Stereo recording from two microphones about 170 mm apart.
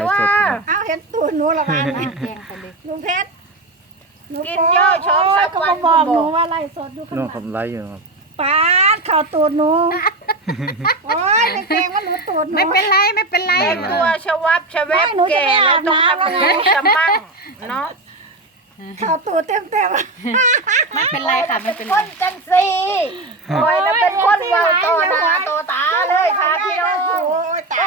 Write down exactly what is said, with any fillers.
ว่าเอาเห็นตัวหนูละวันนะแกงไปเลยลุงเพชรกินเยอะชอบสักวันก็บอกหนูว่าไล่สดอยู่ข้างหลังผมไล่อยู่ครับปาดข่าวตัวหนูโอ้ยไม่แกงว่าหนูตัวหนูไม่เป็นไรไม่เป็นไรตัวชวับชะแวบแก่แล้วต้องทำให้จำมั่งเนาะข่าวตัวเต็มเต็มไม่เป็นไรค่ะไม่เป็นไรคนจังซีโอ้ยเป็นคนเบาตัวหน้าตัวตาเลยค่ะพี่น้อง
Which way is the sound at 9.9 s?
65° left (ahead or behind).